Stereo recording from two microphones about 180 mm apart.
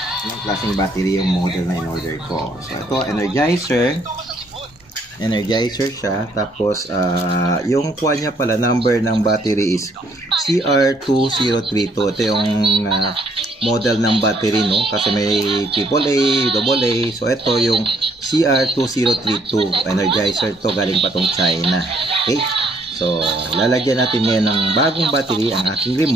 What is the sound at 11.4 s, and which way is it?
Speech, 25° left (ahead or behind).